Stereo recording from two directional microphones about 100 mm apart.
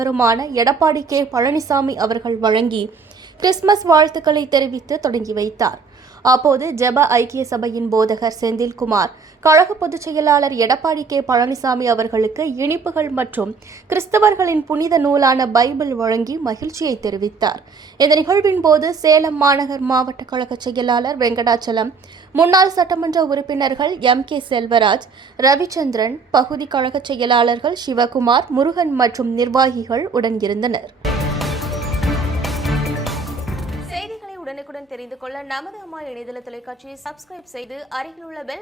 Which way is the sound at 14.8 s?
35° right (ahead or behind).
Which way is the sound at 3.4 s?
40° right (ahead or behind).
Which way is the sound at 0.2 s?
35° right (ahead or behind).